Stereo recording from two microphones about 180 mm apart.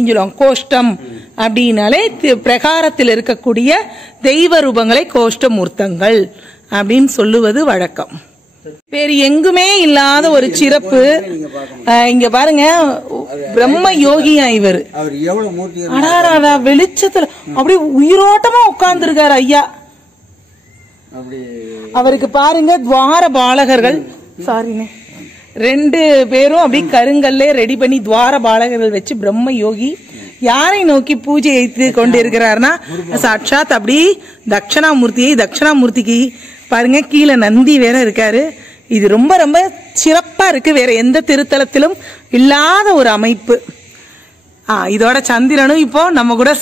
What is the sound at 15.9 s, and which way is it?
A woman's voice, 5° left (ahead or behind).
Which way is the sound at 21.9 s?
20° left (ahead or behind).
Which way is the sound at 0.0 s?
5° right (ahead or behind).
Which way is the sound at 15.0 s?
70° right (ahead or behind).